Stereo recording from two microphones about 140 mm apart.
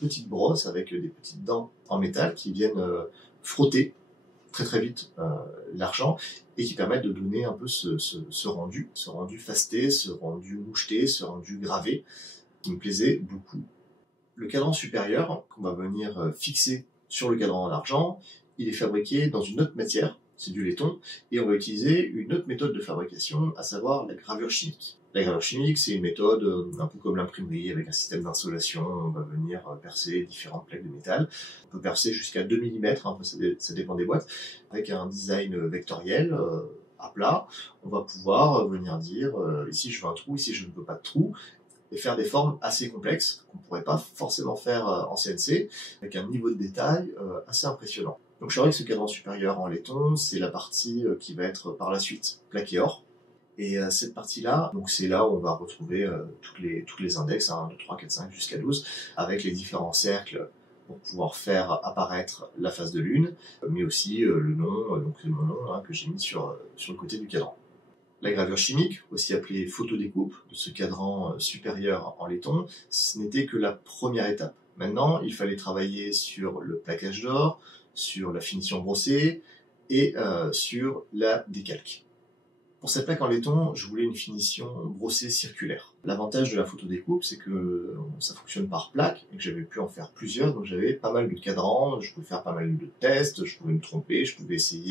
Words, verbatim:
petite brosse avec des petites dents en métal qui viennent euh, frotter très très vite euh, l'argent et qui permettent de donner un peu ce, ce, ce rendu, ce rendu fasté, ce rendu moucheté, ce rendu gravé, qui me plaisait beaucoup. Le cadran supérieur qu'on va venir fixer sur le cadran en argent, il est fabriqué dans une autre matière, c'est du laiton, et on va utiliser une autre méthode de fabrication, à savoir la gravure chimique. La gravure chimique, c'est une méthode un peu comme l'imprimerie, avec un système d'insolation. On va venir percer différentes plaques de métal. On peut percer jusqu'à deux millimètres, hein, ça, dé ça dépend des boîtes. Avec un design vectoriel euh, à plat, on va pouvoir venir dire euh, ici je veux un trou, ici je ne veux pas de trou, et faire des formes assez complexes qu'on ne pourrait pas forcément faire en C N C, avec un niveau de détail euh, assez impressionnant. Donc je dirais que ce cadran supérieur en laiton, c'est la partie euh, qui va être par la suite plaquée or. Et euh, cette partie-là, donc c'est là où on va retrouver euh, toutes les, toutes les index, hein, un, deux, trois, quatre, cinq jusqu'à douze, avec les différents cercles pour pouvoir faire apparaître la face de lune, mais aussi euh, le nom, donc c'est mon nom hein, que j'ai mis sur, sur le côté du cadran. La gravure chimique, aussi appelée photodécoupe, de ce cadran supérieur en laiton, ce n'était que la première étape. Maintenant, il fallait travailler sur le plaquage d'or, sur la finition brossée et euh, sur la décalque. Pour cette plaque en laiton, je voulais une finition brossée circulaire. L'avantage de la photodécoupe, c'est que ça fonctionne par plaque et que j'avais pu en faire plusieurs, donc j'avais pas mal de cadrans, je pouvais faire pas mal de tests, je pouvais me tromper, je pouvais essayer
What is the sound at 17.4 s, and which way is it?
Speech, 15° left (ahead or behind).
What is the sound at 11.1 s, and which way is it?
Speech, 15° left (ahead or behind).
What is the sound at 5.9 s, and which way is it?
Speech, 15° left (ahead or behind).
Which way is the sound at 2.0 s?
15° left (ahead or behind).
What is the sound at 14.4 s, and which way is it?
Speech, 15° left (ahead or behind).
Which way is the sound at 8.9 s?
15° left (ahead or behind).